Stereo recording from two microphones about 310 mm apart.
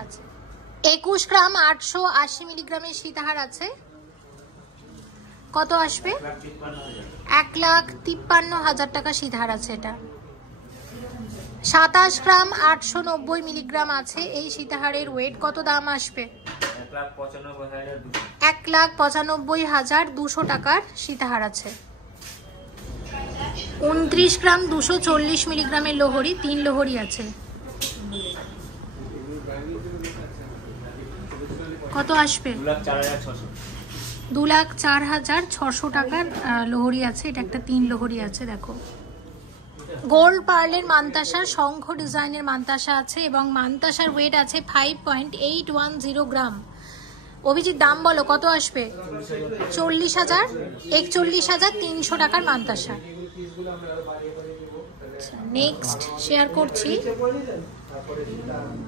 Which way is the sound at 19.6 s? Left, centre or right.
Centre.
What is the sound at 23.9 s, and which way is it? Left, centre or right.
A woman's voice, centre.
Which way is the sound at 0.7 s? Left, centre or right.
Centre.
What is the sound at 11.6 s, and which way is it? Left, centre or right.
A woman's voice, centre.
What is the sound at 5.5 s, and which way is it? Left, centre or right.
A woman's voice, centre.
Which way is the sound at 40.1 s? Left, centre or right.
Centre.